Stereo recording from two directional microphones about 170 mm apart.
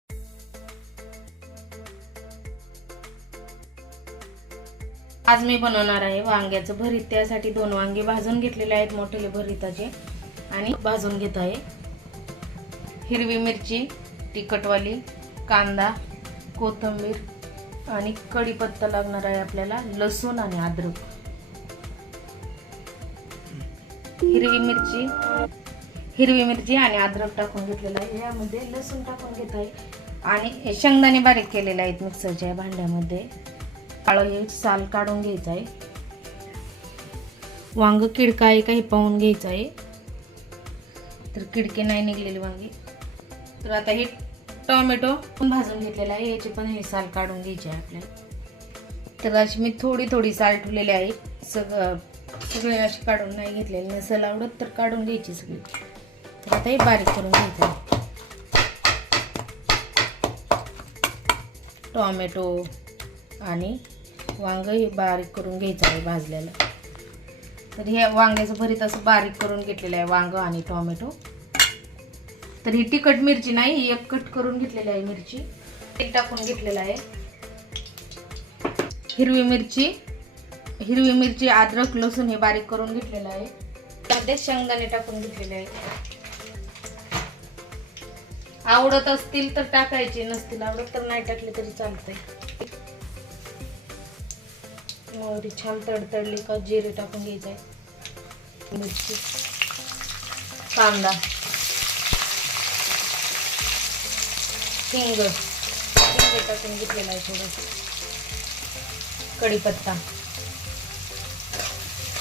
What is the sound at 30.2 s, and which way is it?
A woman's voice, 30° right (ahead or behind).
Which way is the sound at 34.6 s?
25° right (ahead or behind).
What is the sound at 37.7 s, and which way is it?
Speech, 25° right (ahead or behind).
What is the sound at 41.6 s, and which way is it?
A woman's voice, 25° right (ahead or behind).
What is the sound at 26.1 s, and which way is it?
A woman's voice, 20° right (ahead or behind).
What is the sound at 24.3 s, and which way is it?
A woman's voice, 20° right (ahead or behind).